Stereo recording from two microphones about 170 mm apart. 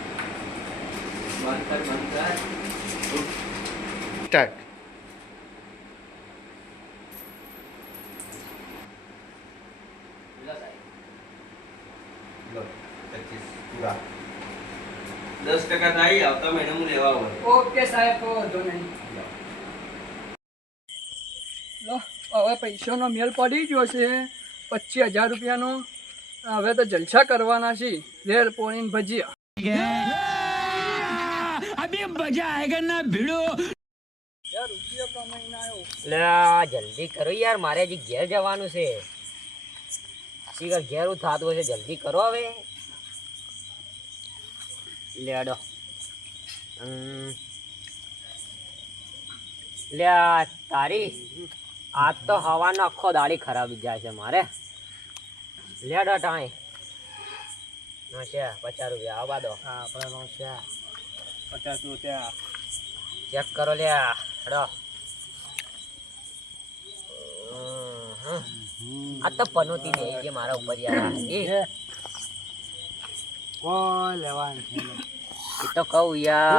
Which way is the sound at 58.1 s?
15° right (ahead or behind).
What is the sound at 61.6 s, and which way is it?
Speech, 25° right (ahead or behind).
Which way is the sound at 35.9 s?
5° right (ahead or behind).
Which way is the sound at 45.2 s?
10° right (ahead or behind).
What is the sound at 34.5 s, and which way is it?
Speech, 15° left (ahead or behind).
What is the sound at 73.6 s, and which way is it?
Speech, 30° right (ahead or behind).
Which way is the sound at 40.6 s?
10° right (ahead or behind).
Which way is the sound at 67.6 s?
30° right (ahead or behind).